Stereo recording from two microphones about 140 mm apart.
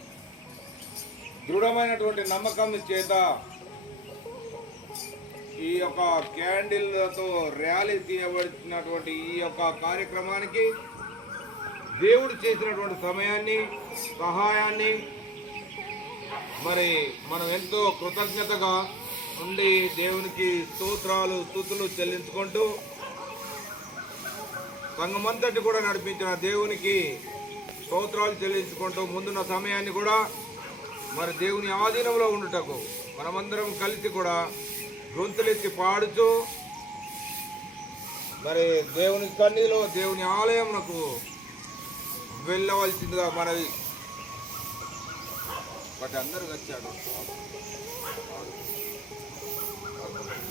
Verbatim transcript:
దృఢమైనటువంటి నమ్మకం చేత ఈ యొక్క క్యాండిల్తో ర్యాలీ తీయబడినటువంటి ఈ యొక్క కార్యక్రమానికి దేవుడు చేసినటువంటి సమయాన్ని, సహాయాన్ని మరి మనం ఎంతో కృతజ్ఞతగా ఉండి దేవునికి స్తోత్రాలు స్తుతులు చెల్లించుకుంటూ సంఘమంతటి కూడా నడిపించిన దేవునికి స్తోత్రాలు చెల్లించుకుంటూ ముందున్న సమయాన్ని కూడా మరి దేవుని ఆధీనంలో ఉండుటకు మనమందరం కలిసి కూడా గొంతులెత్తి పాడుతూ మరి దేవుని సన్నిధిలో దేవుని ఆలయంకు వెళ్ళవలసిందిగా మనది. బట్ అందరూ వచ్చాడు.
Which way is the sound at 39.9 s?
15° left (ahead or behind).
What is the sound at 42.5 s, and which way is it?
Speech, 15° left (ahead or behind).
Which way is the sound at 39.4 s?
35° left (ahead or behind).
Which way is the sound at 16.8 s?
30° left (ahead or behind).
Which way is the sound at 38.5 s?
25° left (ahead or behind).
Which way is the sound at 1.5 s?
55° left (ahead or behind).